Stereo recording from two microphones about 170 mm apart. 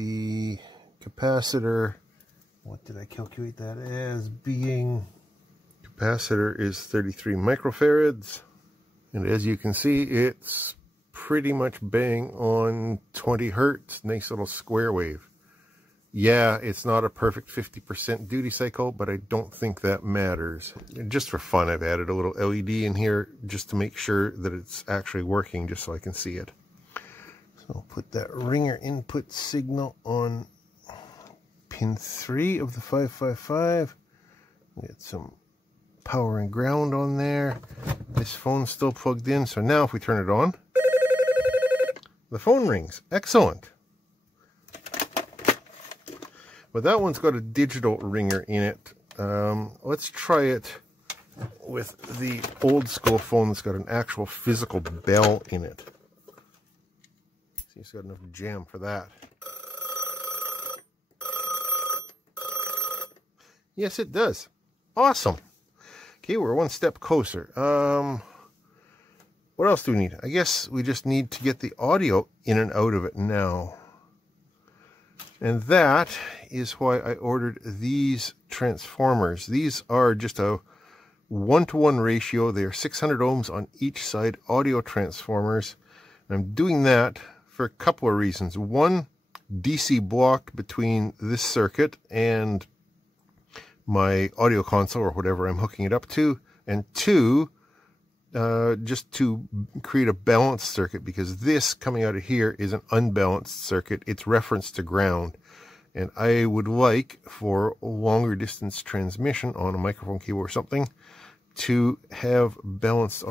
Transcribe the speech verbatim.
The capacitor, what did I calculate that as being? Capacitor is thirty-three microfarads, and as you can see, it's pretty much bang on twenty hertz. Nice little square wave. Yeah, it's not a perfect fifty percent duty cycle, but I don't think that matters. And just for fun, I've added a little L E D in here just to make sure that it's actually working, just so I can see it. So I'll put that ringer input signal on pin three of the five five five. Get some power and ground on there. This phone's still plugged in, so now if we turn it on, the phone rings. Excellent. But that one's got a digital ringer in it. Um, let's try it with the old school phone that's got an actual physical bell in it. See, it's got enough jam for that. Yes, it does. Awesome. Okay, we're one step closer. Um, what else do we need? I guess we just need to get the audio in and out of it now. And that is why I ordered these transformers. These are just a one-to-one ratio. They are six hundred ohms on each side audio transformers. And I'm doing that for a couple of reasons. One, D C block between this circuit and my audio console or whatever I'm hooking it up to. And two, uh, just to create a balanced circuit, because this coming out of here is an unbalanced circuit. It's referenced to ground, and I would like for longer distance transmission on a microphone cable or something to have balanced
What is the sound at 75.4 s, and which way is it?
Speech, 10° left (ahead or behind).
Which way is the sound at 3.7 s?
25° left (ahead or behind).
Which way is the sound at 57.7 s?
30° left (ahead or behind).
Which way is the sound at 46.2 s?
5° left (ahead or behind).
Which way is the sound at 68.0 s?
5° right (ahead or behind).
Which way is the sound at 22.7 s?
Centre (ahead or behind).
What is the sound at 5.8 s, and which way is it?
Speech, 5° right (ahead or behind).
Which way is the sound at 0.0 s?
25° right (ahead or behind).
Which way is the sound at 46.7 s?
10° right (ahead or behind).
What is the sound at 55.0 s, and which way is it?
Speech, 20° left (ahead or behind).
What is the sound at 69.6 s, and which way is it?
Speech, 10° left (ahead or behind).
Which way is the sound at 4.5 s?
5° left (ahead or behind).